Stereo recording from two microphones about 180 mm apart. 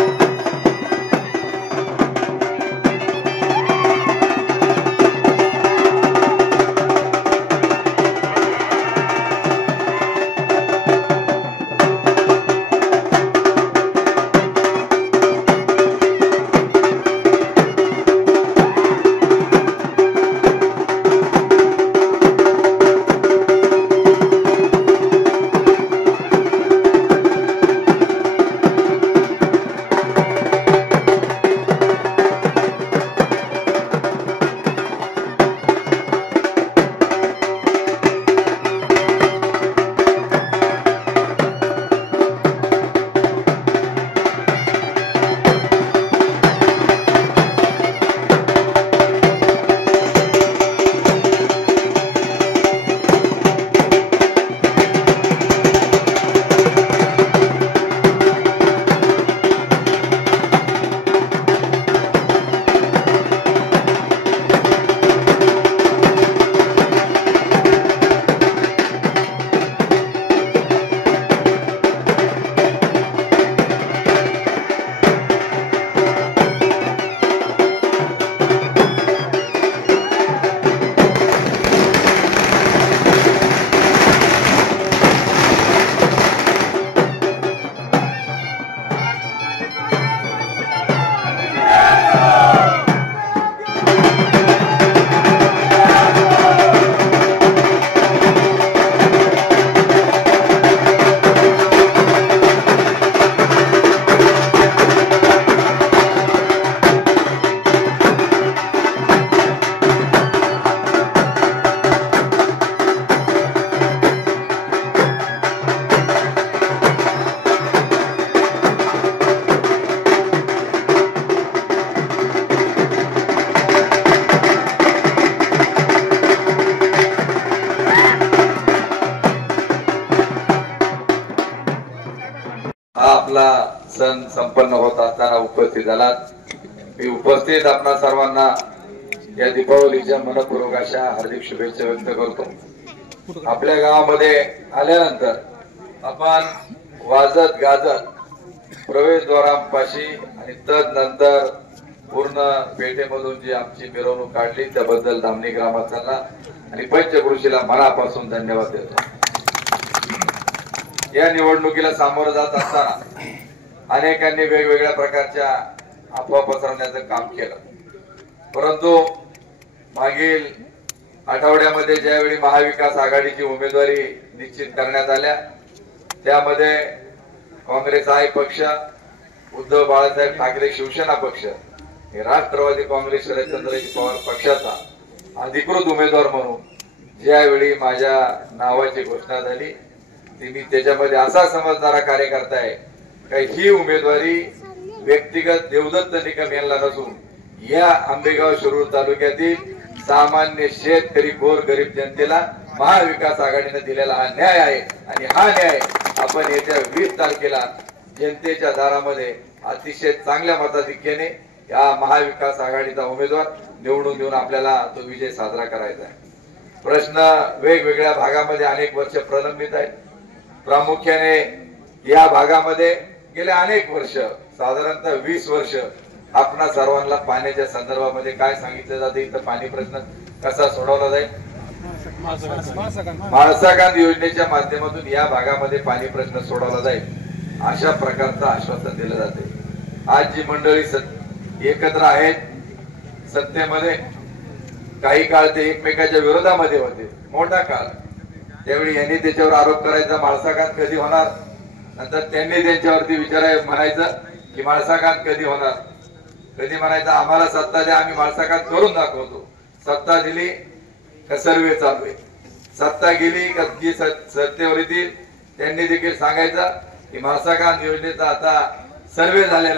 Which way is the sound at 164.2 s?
65° right (ahead or behind).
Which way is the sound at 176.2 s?
70° right (ahead or behind).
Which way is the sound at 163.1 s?
5° right (ahead or behind).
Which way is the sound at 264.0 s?
65° right (ahead or behind).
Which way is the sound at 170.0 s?
70° right (ahead or behind).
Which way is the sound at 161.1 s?
65° right (ahead or behind).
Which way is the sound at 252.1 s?
65° right (ahead or behind).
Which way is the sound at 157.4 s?
70° right (ahead or behind).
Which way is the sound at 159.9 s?
20° right (ahead or behind).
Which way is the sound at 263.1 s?
30° right (ahead or behind).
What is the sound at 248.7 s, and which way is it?
A man's voice, 60° right (ahead or behind).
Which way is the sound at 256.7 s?
70° right (ahead or behind).